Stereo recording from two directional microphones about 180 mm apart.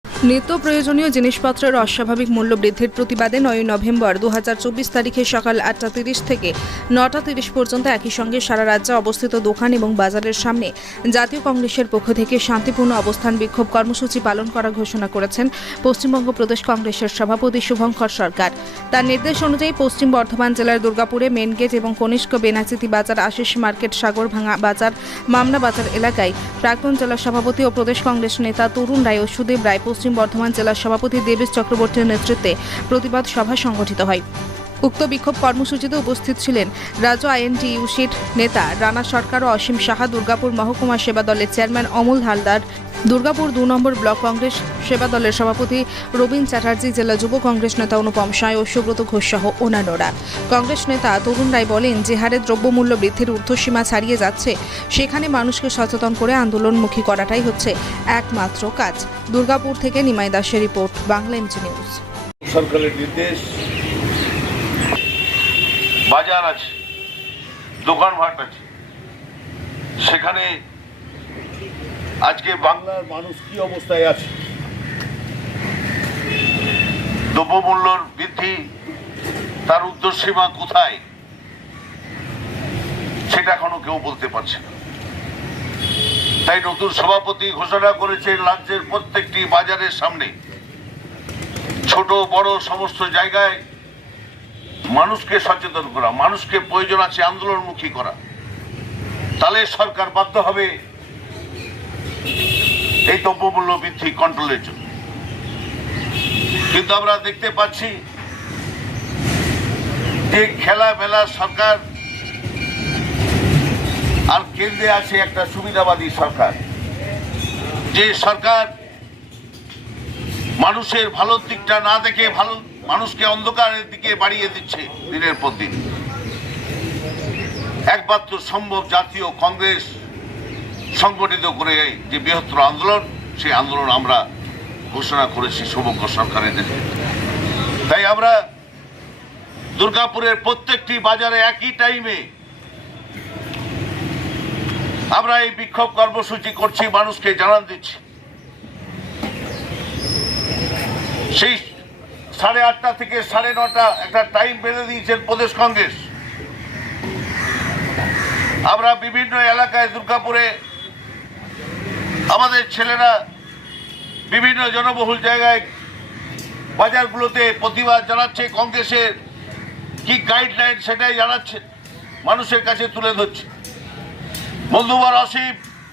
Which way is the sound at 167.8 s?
25° right (ahead or behind).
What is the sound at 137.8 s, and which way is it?
A man's voice, centre (ahead or behind).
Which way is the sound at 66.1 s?
30° right (ahead or behind).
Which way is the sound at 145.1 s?
Centre (ahead or behind).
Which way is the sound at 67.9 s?
30° right (ahead or behind).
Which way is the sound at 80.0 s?
25° right (ahead or behind).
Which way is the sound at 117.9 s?
Centre (ahead or behind).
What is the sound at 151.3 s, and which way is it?
A man's voice, centre (ahead or behind).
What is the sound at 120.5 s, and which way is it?
A man's voice, centre (ahead or behind).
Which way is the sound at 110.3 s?
Centre (ahead or behind).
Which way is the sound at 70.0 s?
35° right (ahead or behind).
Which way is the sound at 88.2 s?
Centre (ahead or behind).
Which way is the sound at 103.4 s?
Centre (ahead or behind).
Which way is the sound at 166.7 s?
Centre (ahead or behind).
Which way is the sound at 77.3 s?
25° right (ahead or behind).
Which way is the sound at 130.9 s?
5° left (ahead or behind).